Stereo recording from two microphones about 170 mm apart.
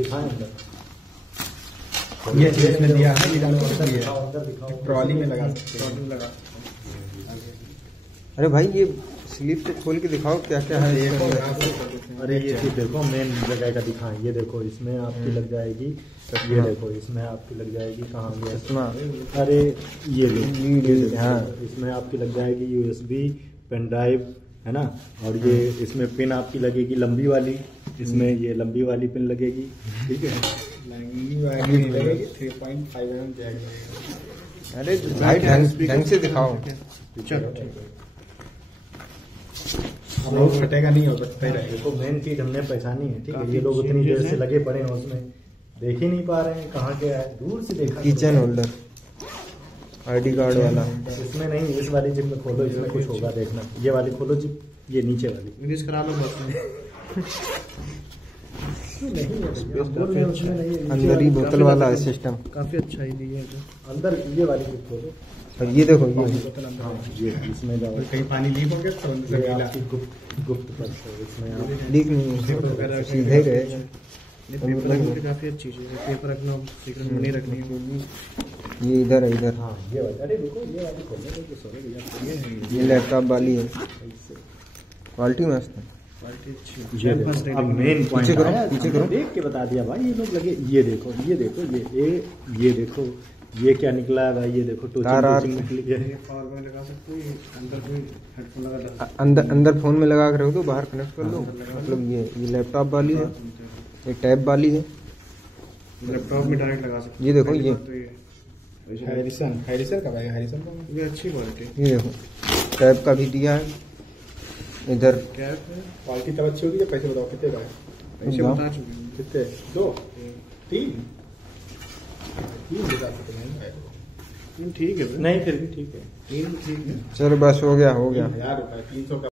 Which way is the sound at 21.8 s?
15° left (ahead or behind).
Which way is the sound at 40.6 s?
75° left (ahead or behind).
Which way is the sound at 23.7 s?
Centre (ahead or behind).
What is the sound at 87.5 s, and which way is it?
A man's voice, 5° right (ahead or behind).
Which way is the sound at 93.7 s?
Centre (ahead or behind).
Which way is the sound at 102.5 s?
10° right (ahead or behind).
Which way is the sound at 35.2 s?
Centre (ahead or behind).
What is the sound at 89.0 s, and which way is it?
Speech, 5° right (ahead or behind).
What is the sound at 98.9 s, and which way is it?
A man's voice, 5° right (ahead or behind).